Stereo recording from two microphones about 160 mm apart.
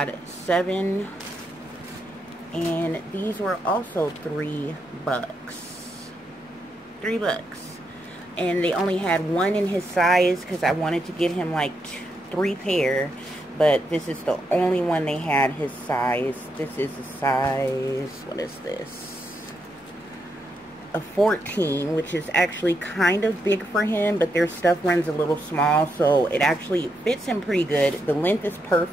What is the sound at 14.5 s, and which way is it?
Speech, 10° left (ahead or behind).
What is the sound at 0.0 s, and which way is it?
Speech, 5° left (ahead or behind).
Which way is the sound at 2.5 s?
10° left (ahead or behind).